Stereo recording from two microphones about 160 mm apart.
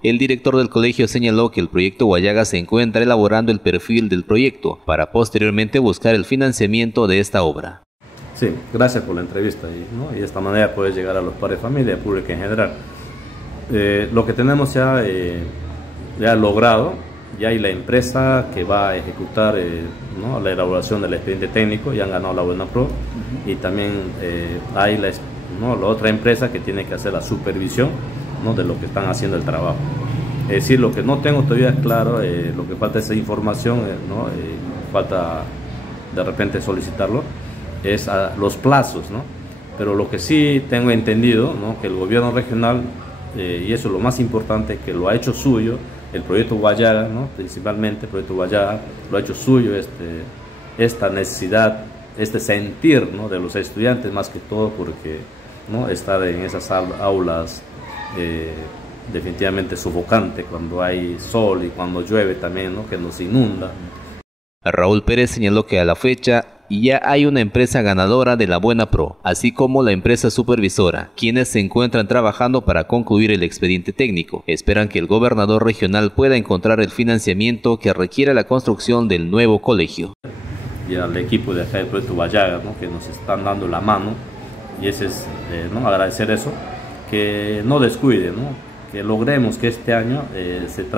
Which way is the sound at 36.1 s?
10° left (ahead or behind).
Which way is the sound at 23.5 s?
15° left (ahead or behind).